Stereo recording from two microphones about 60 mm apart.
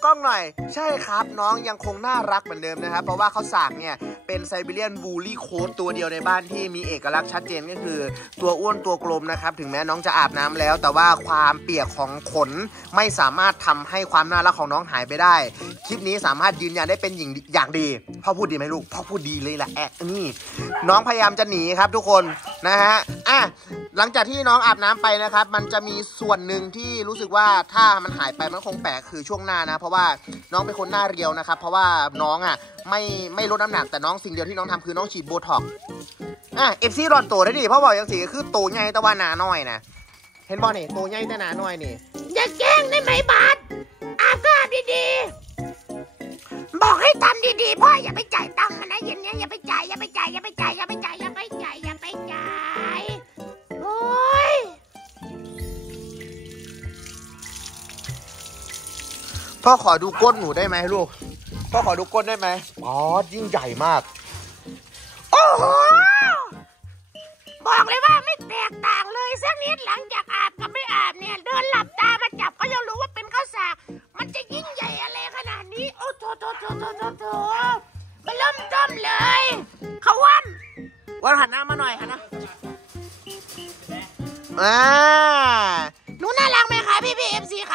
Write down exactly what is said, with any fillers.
กล้องหน่อยใช่ครับน้องยังคงน่ารักเหมือนเดิมนะครับเพราะว่าข้าวสากเนี่ยเป็นไซบีเรียนวูลี่โค้ดตัวเดียวในบ้านที่มีเอกลักษณ์ชัดเจนก็คือตัวอ้วนตัวกลมนะครับถึงแม้น้องจะอาบน้ำแล้วแต่ว่าความเปียกของขนไม่สามารถทำให้ความน่ารักของน้องหายไปได้คลิปนี้สามารถยืนยันได้เป็นอย่างดีพ่อพูดดีไหมลูกพ่อพูดดีเลยแหละแอะนี่น้องพยายามจะหนีครับทุกคนนะฮะอ่ะหลังจากที่น้องอาบน้ำไปนะครับมันจะมีส่วนหนึ่งที่รู้สึกว่าถ้ามันหายไปมันคงแปลกคือช่วงหน้านะเพราะว่าน้องเป็นคนหน้าเรียวนะครับเพราะว่าน้องอ่ะไม่ไม่ลดน้ำหนักแต่น้องสิ่งเดียวที่น้องทำคือน้องฉีดโบท็อกซ์อ่ะเอฟซีรอนโตได้ดิเพราะบอกอย่างสีคือโตใหญ่แต่ว่าหนาน้อยนะเห็นบอลนี่โตใหญ่แต่หนาน้อยนี่อย่าแกล้งได้ไหมบาสอาบน้ำดีๆบอกให้ทำดีๆพ่ออย่าไปจ่ายตังค์มันนะเย็นนี้อย่าไปจ่ายอย่าไปจ่ายอย่าไปจ่ายอย่าไปจ่ายอย่าไปจ่ายอย่าไปจ่ายโอ้ยพ่อขอดูก้นหนูได้ไหมลูกพ่อขอดูก้นได้ไหมอ๋อยิ่งใหญ่มากโอ้โหบอกเลยว่าไม่แตกต่างเลยสักนิดหลังจากอาบกับไม่อาบเนี่ยเดินหลับตามาจับก็ยังรู้ว่าเป็นข้าวสากมันจะยิ่งใหญ่อะไรขนาดนี้โอ้โถโถโถโถโถโถมันเริ่มต้มเลยเขาวันวันหันหน้ามาหน่อยค่ะนะอ่าหนูน่ารักไหมคะพี่พี่เอฟซีค่ะ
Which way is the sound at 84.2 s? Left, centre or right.
Centre.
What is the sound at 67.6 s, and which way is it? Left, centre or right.
Music, left.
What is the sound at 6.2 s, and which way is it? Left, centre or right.
Speech, left.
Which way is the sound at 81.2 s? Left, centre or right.
Right.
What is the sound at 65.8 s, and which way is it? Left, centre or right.
Music, left.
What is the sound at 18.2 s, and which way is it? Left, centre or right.
Speech, left.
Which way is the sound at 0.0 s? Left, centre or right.
Left.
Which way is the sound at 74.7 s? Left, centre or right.
Left.